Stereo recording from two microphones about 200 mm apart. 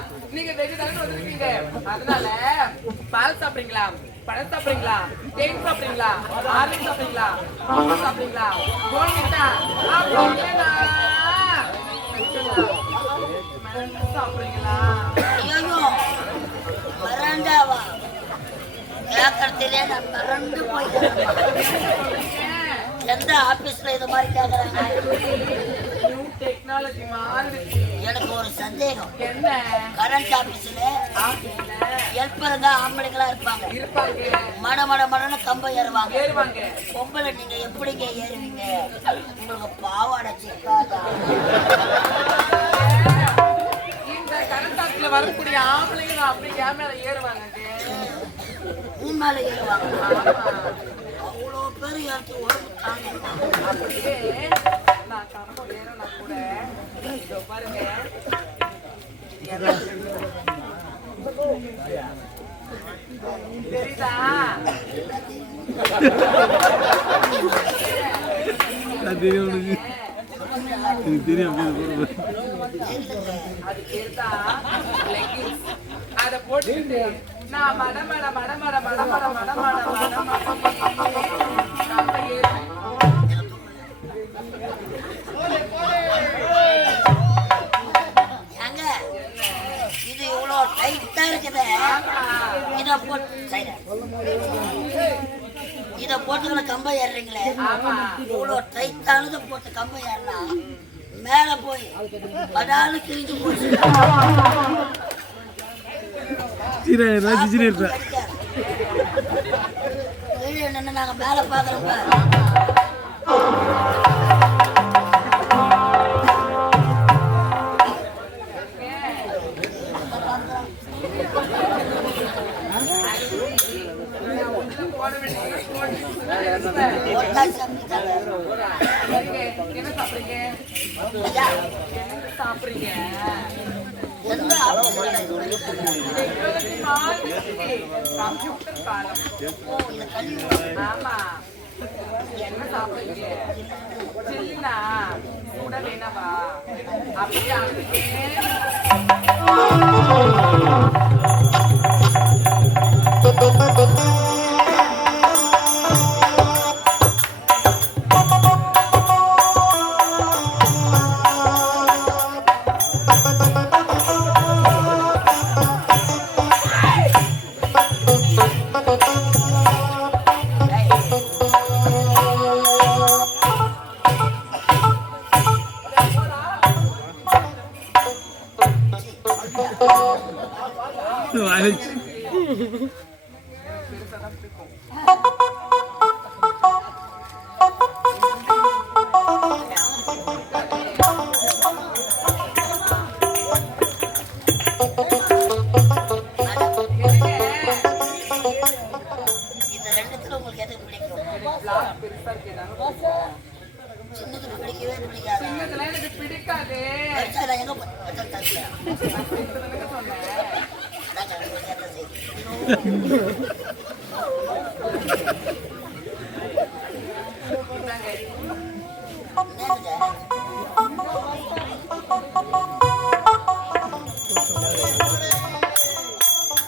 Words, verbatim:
நீங்க வெகு தகவல் வந்திருக்கீங்க. அதனால பால் சாப்பிடுறீங்களா, பழம் சாப்பிடுறீங்களா, தேன் சாப்பிடுறீங்களா, ஆரஞ்சு சாப்பிடுறீங்களா, சாப்பிடுறீங்களா, போன்விட்டா சாப்பிடுறீங்களா? பரண்டாவா கேட்கறதுலே நான் பறந்து போயிட்டேன். எந்த ஆபீஸ்ல இது மாதிரி கேக்குறாங்க? டெக்னாலஜி மாறிடுச்சு. எனக்கு ஒரு சந்தேகம். என்ன? கரண்ட் ஆபீஸ்ல ஹெல்ப்பருங்க ஆம்பளைங்களா இருப்பாங்க இருப்பாங்க மட மட மடன்னு கம்ப ஏறுவாங்க ஏறுவாங்க பொம்பளை நீங்க எப்படிங்க ஏறுவீங்க? உங்களுக்கு பாவாடை சிக்காதா? இந்த கரண்ட் ஆபீஸ்ல வரக்கூடிய ஆம்பளைங்க அப்படி ஏன் மேல ஏறுவாங்க? உன் மேல ஏறுவாங்க. அவ்வளோ பேர் ஏற்றி உடம்பு தாங்க. அப்படியே நான் கம்ப ஏறனா கூட பாருங்க தெரியுதா? அது கேட்டா அத போட்டு நான் மட மட மட மட மட மட மட மட இது இவ்வளோ டைட்டா இருக்குது. இத போட்டு இத போட்டு கம்ப ஏறுறீங்களே, இவ்வளோ டைட்டானதை போட்டு கம்ப ஏறனா மேல போய் படாலு கிழிஞ்சு போச்சு. என்னன்னு நாங்க மேல பாக்குறோம். என்ன சாப்பிடுறீங்க? சாப்பிடுறீங்க கம்ப்யூட்டர் காலம். ஆமா, என்ன சாப்பிடுறீங்க? சில்லுனா கூட வேணாவா? அப்படியே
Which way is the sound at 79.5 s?
5° left (ahead or behind).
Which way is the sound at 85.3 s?
35° left (ahead or behind).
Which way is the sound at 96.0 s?
Centre (ahead or behind).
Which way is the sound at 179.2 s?
5° left (ahead or behind).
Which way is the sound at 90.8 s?
Centre (ahead or behind).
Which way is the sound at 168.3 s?
Centre (ahead or behind).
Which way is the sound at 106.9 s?
Centre (ahead or behind).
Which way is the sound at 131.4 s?
Centre (ahead or behind).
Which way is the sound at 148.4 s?
5° left (ahead or behind).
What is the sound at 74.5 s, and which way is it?
Speech, 35° left (ahead or behind).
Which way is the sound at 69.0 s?
Centre (ahead or behind).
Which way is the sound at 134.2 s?
Centre (ahead or behind).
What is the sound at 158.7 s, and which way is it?
Music, centre (ahead or behind).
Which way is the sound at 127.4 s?
Centre (ahead or behind).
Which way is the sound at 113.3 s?
Centre (ahead or behind).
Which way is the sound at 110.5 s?
Centre (ahead or behind).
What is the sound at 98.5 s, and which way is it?
Speech, centre (ahead or behind).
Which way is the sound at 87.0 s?
Centre (ahead or behind).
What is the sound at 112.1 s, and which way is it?
Music, centre (ahead or behind).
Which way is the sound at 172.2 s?
5° left (ahead or behind).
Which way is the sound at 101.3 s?
Centre (ahead or behind).